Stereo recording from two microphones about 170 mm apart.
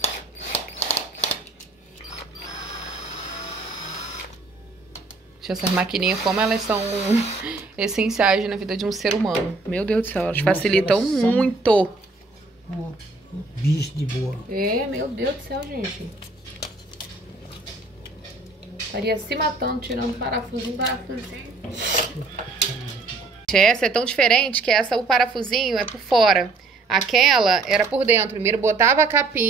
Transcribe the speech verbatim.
Essas maquininhas, como elas são essenciais na vida de um ser humano. Meu Deus do céu, elas Nossa, facilitam elas muito. Um bicho de boa. É, meu Deus do céu, gente. Estaria se matando, tirando parafusinho, parafusinho. Essa é tão diferente que essa, o parafusinho é por fora. Aquela era por dentro. Primeiro botava a capinha.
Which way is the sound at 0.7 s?
40° left (ahead or behind).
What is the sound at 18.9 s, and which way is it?
A woman's voice, 70° right (ahead or behind).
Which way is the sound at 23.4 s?
5° left (ahead or behind).